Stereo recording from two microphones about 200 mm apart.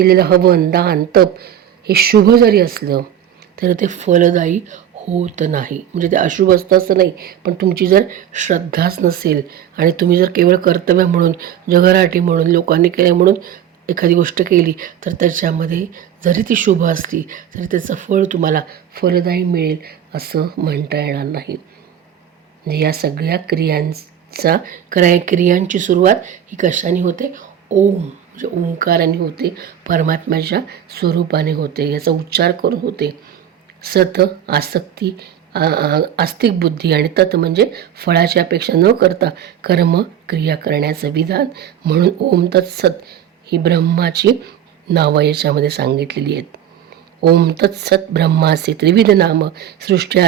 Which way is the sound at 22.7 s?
50° right (ahead or behind).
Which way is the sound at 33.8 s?
50° right (ahead or behind).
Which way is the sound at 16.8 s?
40° right (ahead or behind).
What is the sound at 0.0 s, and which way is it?
Speech, 50° right (ahead or behind).